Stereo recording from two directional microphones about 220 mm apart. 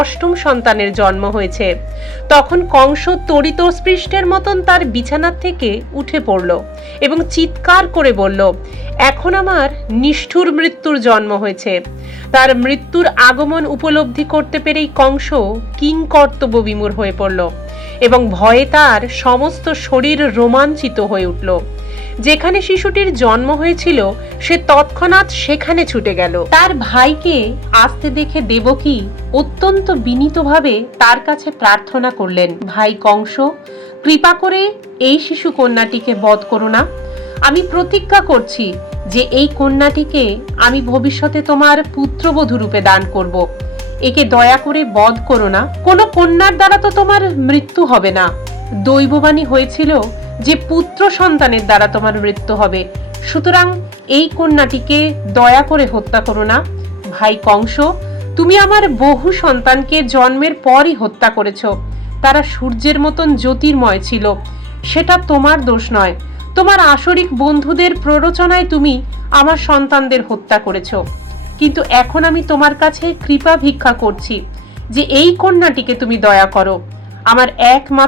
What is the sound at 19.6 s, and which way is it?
Speech, centre (ahead or behind).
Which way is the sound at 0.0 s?
5° right (ahead or behind).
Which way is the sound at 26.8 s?
25° left (ahead or behind).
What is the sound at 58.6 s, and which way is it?
Speech, 20° left (ahead or behind).